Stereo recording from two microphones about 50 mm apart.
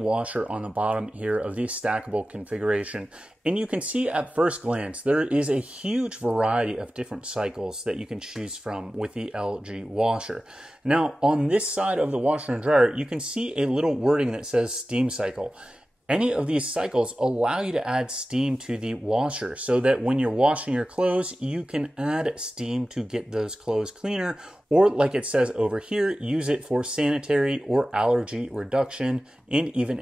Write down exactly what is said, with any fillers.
washer on the bottom here of the stackable configuration. And you can see at first glance, there is a huge variety of different cycles that you can choose from with the L G washer. Now, on this side of the washer and dryer, you can see a little wording that says steam cycle. Any of these cycles allow you to add steam to the washer so that when you're washing your clothes, you can add steam to get those clothes cleaner, or like it says over here, use it for sanitary or allergy reduction and even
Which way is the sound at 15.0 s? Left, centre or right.
Centre.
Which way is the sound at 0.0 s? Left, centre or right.
Right.